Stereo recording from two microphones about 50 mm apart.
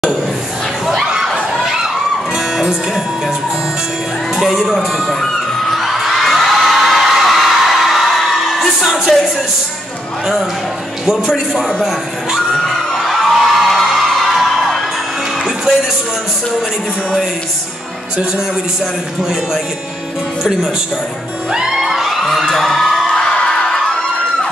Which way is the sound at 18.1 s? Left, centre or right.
Centre.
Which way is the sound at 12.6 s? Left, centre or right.
Centre.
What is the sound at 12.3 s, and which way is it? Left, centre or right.
Music, centre.